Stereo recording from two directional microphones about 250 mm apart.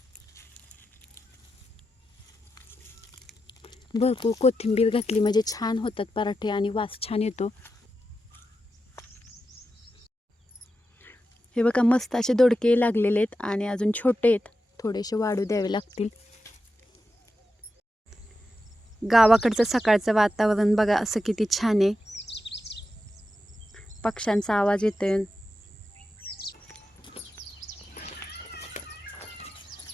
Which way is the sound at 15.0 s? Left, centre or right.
Centre.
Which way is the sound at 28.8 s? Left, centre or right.
Left.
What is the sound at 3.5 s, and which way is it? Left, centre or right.
Speech, centre.